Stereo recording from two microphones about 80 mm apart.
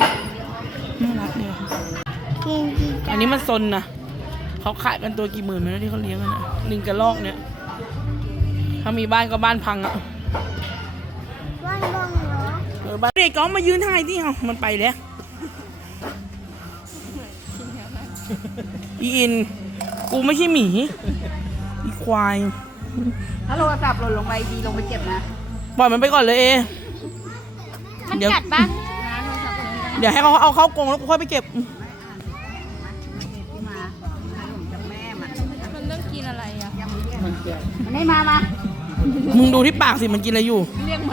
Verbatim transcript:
น่ารักเดียวอันนี้มันซนนะเขาขายกันตัวกี่หมื่นนะที่เขาเลี้ยงกันนะลิงกระรอกเนี่ยถ้ามีบ้านก็บ้านพังอะบ้านบ้องเหรอเออบ้านเด็กก็มายืนถ่ายที่เขามันไปแล้วอีอินกูไม่ใช่หมีอีควายถ้าโทรศัพท์หล่นลงไปดีลงไปเก็บนะปล่อยมันไปก่อนเลยเอมันกัดปะเดี๋ยวให้เขาเอาเข้ากรงแล้วกูค่อยไปเก็บมันต้องกินอะไรอ่ะมันไม่มามามึงดูที่ปากสิมันกินอะไรอยู่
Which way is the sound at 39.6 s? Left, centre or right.
Centre.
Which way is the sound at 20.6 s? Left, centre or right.
Centre.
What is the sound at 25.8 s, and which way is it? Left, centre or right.
Speech, centre.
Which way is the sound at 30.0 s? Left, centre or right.
Left.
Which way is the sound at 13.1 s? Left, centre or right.
Right.